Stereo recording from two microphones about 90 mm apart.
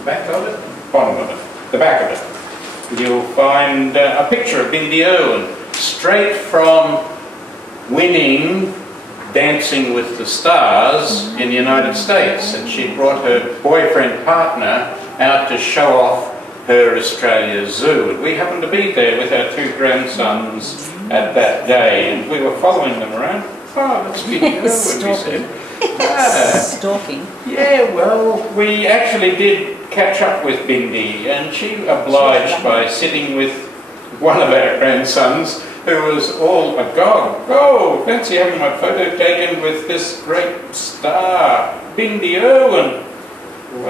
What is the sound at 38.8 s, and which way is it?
Speech, 15° left (ahead or behind).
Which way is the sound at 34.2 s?
15° left (ahead or behind).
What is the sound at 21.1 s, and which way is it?
Speech, 15° left (ahead or behind).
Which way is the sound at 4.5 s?
15° left (ahead or behind).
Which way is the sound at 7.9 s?
15° left (ahead or behind).